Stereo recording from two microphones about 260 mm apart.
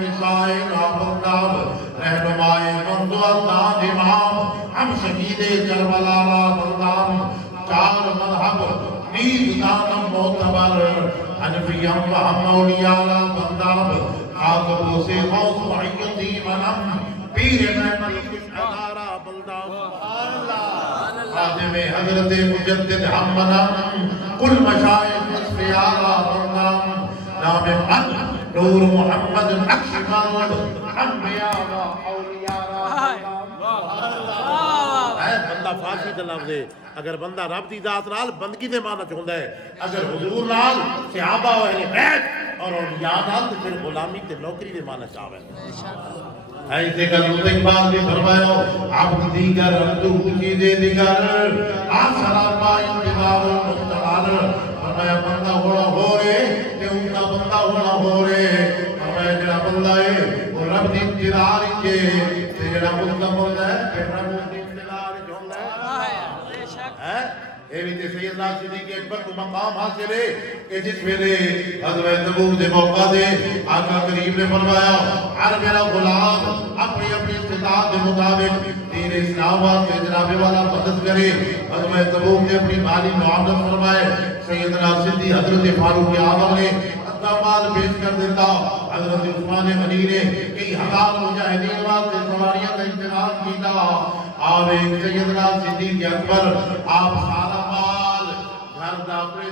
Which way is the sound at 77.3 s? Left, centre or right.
Right.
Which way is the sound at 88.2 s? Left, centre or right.
Right.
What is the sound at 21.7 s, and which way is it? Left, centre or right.
A man's voice, right.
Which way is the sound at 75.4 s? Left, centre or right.
Right.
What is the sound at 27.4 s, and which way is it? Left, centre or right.
Speech, right.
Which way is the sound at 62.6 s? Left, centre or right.
Right.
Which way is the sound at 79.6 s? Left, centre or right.
Right.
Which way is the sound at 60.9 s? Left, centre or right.
Right.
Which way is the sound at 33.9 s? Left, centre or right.
Centre.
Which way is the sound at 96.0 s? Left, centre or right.
Right.